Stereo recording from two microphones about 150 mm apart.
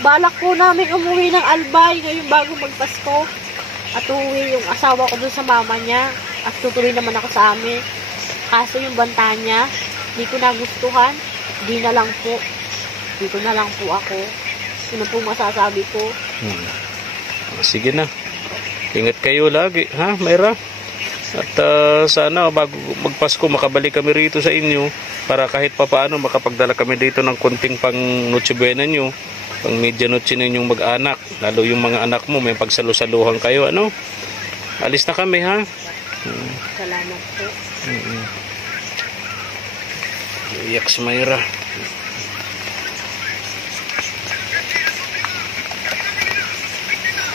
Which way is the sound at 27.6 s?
15° right (ahead or behind).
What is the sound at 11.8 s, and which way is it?
Speech, 25° right (ahead or behind).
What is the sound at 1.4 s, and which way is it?
Speech, 25° right (ahead or behind).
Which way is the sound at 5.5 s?
30° right (ahead or behind).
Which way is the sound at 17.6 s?
15° right (ahead or behind).